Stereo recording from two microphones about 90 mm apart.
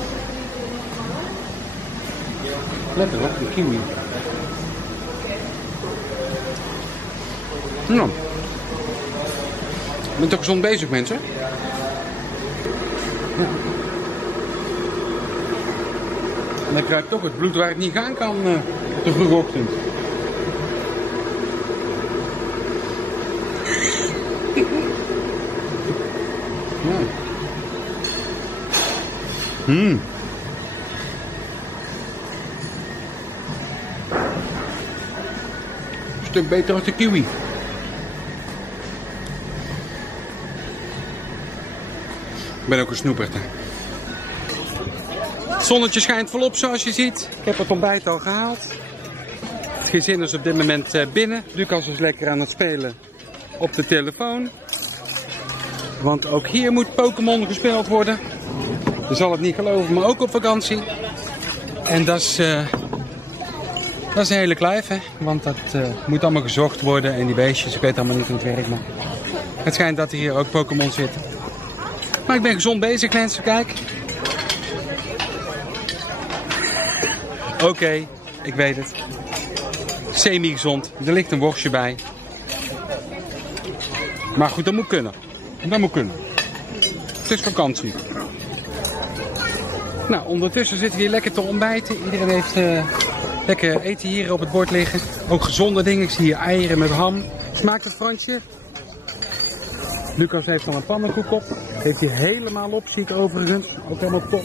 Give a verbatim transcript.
Lekker hoor, de kiwi. Nou. Je bent toch gezond bezig, mensen? Ja. En dan kruipt toch het bloed waar het niet gaan kan uh, op de vroege ochtend. Ja. Hmm. Een stuk beter als de kiwi. Ik ben ook een snoepert. Hè. Het zonnetje schijnt volop zoals je ziet. Ik heb het ontbijt al gehaald. Het gezin is op dit moment binnen. Lucas is lekker aan het spelen op de telefoon. Want ook hier moet Pokémon gespeeld worden. Je zal het niet geloven, maar ook op vakantie. En dat is, uh, dat is een hele kluif, hè. Want dat uh, moet allemaal gezocht worden. En die beestjes, ik weet allemaal niet hoe het werkt. Maar het schijnt dat er hier ook Pokémon zitten. Maar ik ben gezond bezig, mensen. Kijk. Oké, okay, ik weet het. Semi-gezond. Er ligt een worstje bij. Maar goed, dat moet kunnen. Dat moet kunnen. Het is vakantie. Nou, ondertussen zitten we hier lekker te ontbijten. Iedereen heeft uh, lekker eten hier op het bord liggen. Ook gezonde dingen. Ik zie hier eieren met ham. Smaakt het, Fransje? Lucas heeft al een pannenkoek op. Heeft hij helemaal op, zie ik overigens. Ook helemaal top.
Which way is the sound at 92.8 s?
35° left (ahead or behind).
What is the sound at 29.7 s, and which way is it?
Speech, centre (ahead or behind).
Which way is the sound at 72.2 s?
5° right (ahead or behind).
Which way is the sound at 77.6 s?
15° right (ahead or behind).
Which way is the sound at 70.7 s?
20° left (ahead or behind).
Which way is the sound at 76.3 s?
20° right (ahead or behind).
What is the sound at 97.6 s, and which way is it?
Speech, 35° left (ahead or behind).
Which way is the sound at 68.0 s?
25° left (ahead or behind).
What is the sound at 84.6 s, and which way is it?
Speech, 15° right (ahead or behind).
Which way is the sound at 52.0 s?
35° right (ahead or behind).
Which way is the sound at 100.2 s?
40° left (ahead or behind).